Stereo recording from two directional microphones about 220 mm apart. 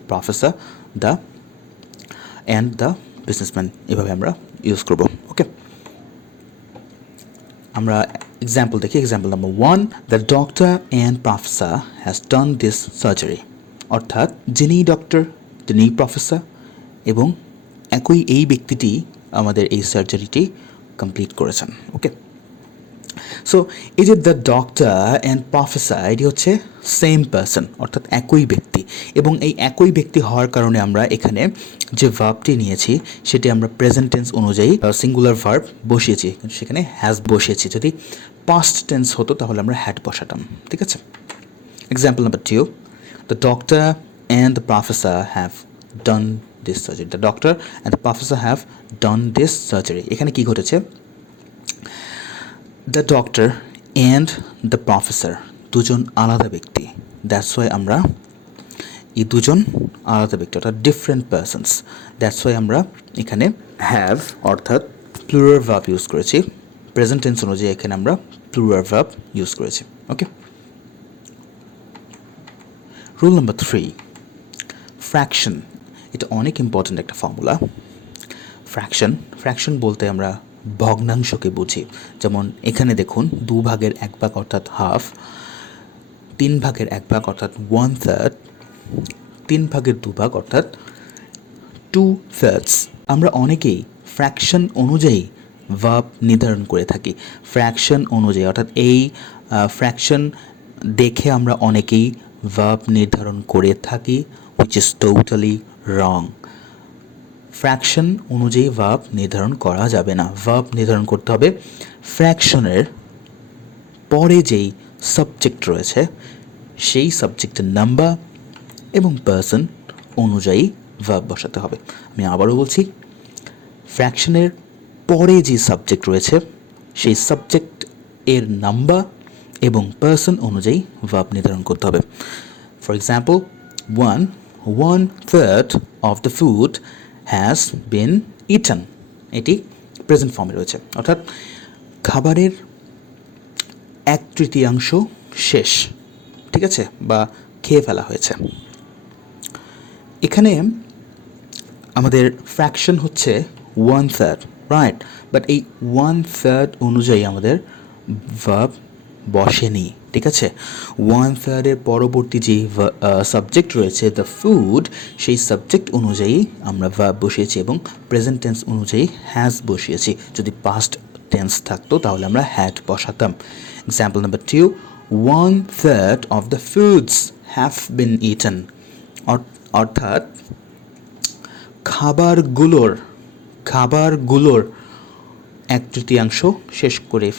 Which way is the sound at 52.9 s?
45° left (ahead or behind).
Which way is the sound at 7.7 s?
45° left (ahead or behind).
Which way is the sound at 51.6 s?
45° left (ahead or behind).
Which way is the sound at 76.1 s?
45° left (ahead or behind).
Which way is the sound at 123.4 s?
40° left (ahead or behind).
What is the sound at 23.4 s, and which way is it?
Speech, 45° left (ahead or behind).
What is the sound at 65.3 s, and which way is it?
Speech, 40° left (ahead or behind).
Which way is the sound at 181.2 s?
45° left (ahead or behind).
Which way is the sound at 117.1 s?
45° left (ahead or behind).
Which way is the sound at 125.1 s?
40° left (ahead or behind).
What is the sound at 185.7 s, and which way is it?
Speech, 45° left (ahead or behind).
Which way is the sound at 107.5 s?
45° left (ahead or behind).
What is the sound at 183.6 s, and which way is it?
Speech, 45° left (ahead or behind).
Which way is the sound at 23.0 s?
45° left (ahead or behind).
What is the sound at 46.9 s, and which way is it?
Speech, 45° left (ahead or behind).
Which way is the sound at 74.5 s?
45° left (ahead or behind).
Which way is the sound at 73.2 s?
45° left (ahead or behind).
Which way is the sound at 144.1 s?
45° left (ahead or behind).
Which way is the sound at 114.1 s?
45° left (ahead or behind).